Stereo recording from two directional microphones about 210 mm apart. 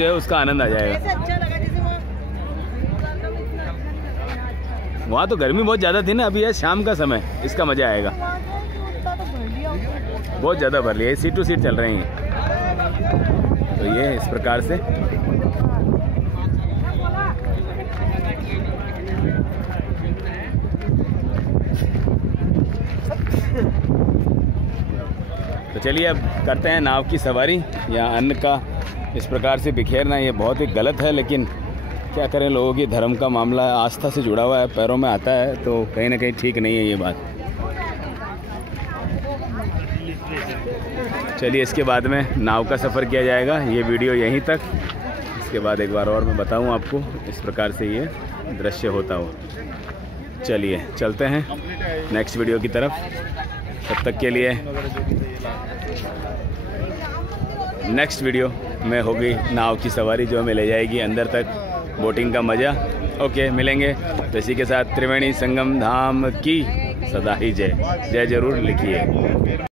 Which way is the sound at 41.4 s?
5° left (ahead or behind).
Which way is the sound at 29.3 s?
10° left (ahead or behind).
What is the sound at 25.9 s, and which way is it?
Speech, 20° left (ahead or behind).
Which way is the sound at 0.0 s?
30° left (ahead or behind).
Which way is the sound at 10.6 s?
15° left (ahead or behind).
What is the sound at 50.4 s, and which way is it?
A man's voice, centre (ahead or behind).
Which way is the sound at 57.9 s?
Centre (ahead or behind).